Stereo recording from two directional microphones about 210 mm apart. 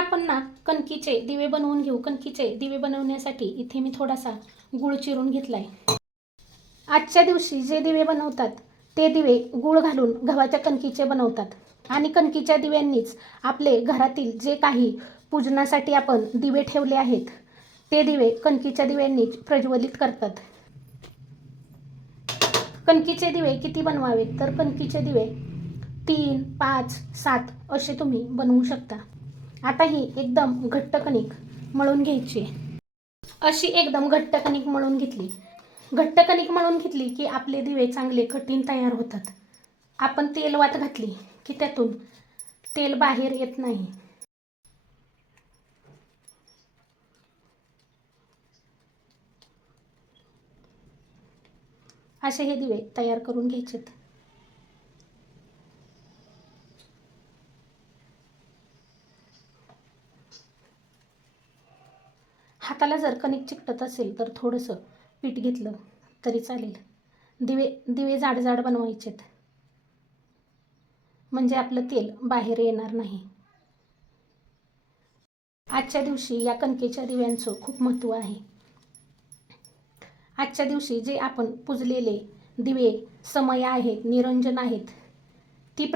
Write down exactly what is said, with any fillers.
आपण ना कणकीचे दिवे बनवून घेऊ। कणकीचे दिवे बनवण्यासाठी इथे मी थोडासा गूळ चिरून घेतलाय। आजच्या दिवशी जे दिवे बनवतात ते दिवे गूळ घालून गव्हाच्या कणकीचे बनवतात आणि कणकीच्या दिव्यांनीच आपले घरातील जे काही पूजनासाठी आपण दिवे ठेवले आहेत ते दिवे कणकीच्या दिव्यांनीच प्रज्वलित करतात। कणकीचे दिवे किती बनवावेत तर कणकीचे दिवे तीन पाच सात असे तुम्ही बनवू शकता। आता ही एकदम घट्ट कणिक मळून घ्यायची। अशी एकदम घट्ट कणिक मळून घेतली घट्ट कणिक मळून घेतली की आपले दिवे चांगले कठीण तयार होतात। आपण तेल वात घातली की त्यातून तेल बाहेर येत नाही। असे हे दिवे तयार करून घ्यायचेत। हाताला जर कणिक चिकटत असेल तर थोडंसं पीठ घेतलं तरी चालेल। दिवे दिवे जाड जाड बनवायचेत म्हणजे आपलं तेल बाहेर येणार नाही। आजच्या दिवशी या कणकेच्या दिव्यांचं खूप महत्त्व आहे। आजच्या दिवशी जे आपण पूजलेले दिवे समय आहेत, निरंजन आहेत, ती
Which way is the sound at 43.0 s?
15° right (ahead or behind).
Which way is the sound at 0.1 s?
30° right (ahead or behind).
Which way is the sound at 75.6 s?
20° right (ahead or behind).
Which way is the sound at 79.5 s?
15° right (ahead or behind).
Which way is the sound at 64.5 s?
15° right (ahead or behind).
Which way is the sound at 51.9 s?
20° right (ahead or behind).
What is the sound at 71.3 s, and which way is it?
A woman's voice, 15° right (ahead or behind).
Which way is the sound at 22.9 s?
15° right (ahead or behind).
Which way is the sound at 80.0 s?
20° right (ahead or behind).